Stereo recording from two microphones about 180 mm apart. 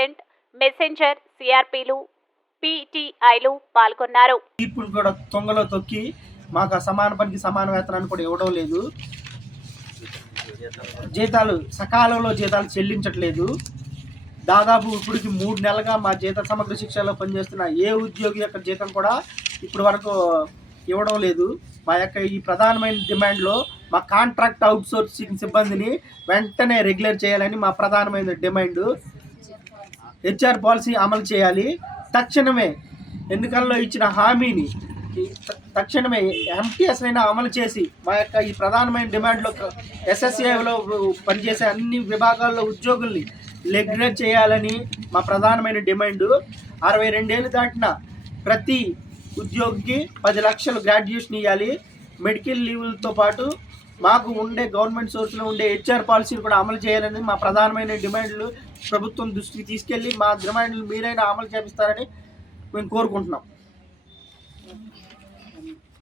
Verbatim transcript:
Messenger సిఆర్పీలు పీటీఐలు పాల్గొన్నారు. తీర్పులు కూడా తొంగలో తొక్కి మాకు సమాన పనికి సమాన వేతనాన్ని కూడా ఇవ్వడం లేదు, జీతాలు సకాలంలో జీతాలు చెల్లించట్లేదు. దాదాపు ఇప్పటికి మూడు నెలలుగా మా జీత సమగ్ర శిక్షలో పనిచేస్తున్న ఏ ఉద్యోగి యొక్క జీతం కూడా ఇప్పటి వరకు ఇవ్వడం లేదు. మా యొక్క ఈ ప్రధానమైన డిమాండ్లో మా కాంట్రాక్ట్ అవుట్సోర్సింగ్ సిబ్బందిని వెంటనే రెగ్యులర్ చేయాలని మా ప్రధానమైన డిమాండ్. హెచ్ఆర్ పాలసీ అమలు చేయాలి తక్షణమే. ఎన్నికల్లో ఇచ్చిన హామీని తక్షణమే ఎంటీఎస్ అయినా అమలు చేసి మా యొక్క ఈ ప్రధానమైన డిమాండ్లో ఎస్ఎస్ఏలో పనిచేసే అన్ని విభాగాల్లో ఉద్యోగుల్ని రెగ్యులర్ చేయాలని మా ప్రధానమైన డిమాండ్. అరవై రెండేళ్ళు దాటిన ప్రతి ఉద్యోగికి పది లక్షలు గ్రాడ్యుయేషన్ ఇవ్వాలి. మెడికల్ లీవులతో పాటు మాకు ఉండే గవర్నమెంట్ సోర్స్లో ఉండే హెచ్ఆర్ పాలసీలు కూడా అమలు చేయాలని మా ప్రధానమైన డిమాండ్లు ప్రభుత్వం దృష్టికి తీసుకెళ్ళి మా డిమాండ్లు మీరైనా అమలు చేపిస్తారని మేము కోరుకుంటున్నాం.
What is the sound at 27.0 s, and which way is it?
Speech, 25° left (ahead or behind).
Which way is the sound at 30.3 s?
25° left (ahead or behind).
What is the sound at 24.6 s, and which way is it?
Speech, 20° left (ahead or behind).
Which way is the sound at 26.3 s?
Centre (ahead or behind).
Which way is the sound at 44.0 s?
5° left (ahead or behind).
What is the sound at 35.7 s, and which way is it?
Speech, 5° left (ahead or behind).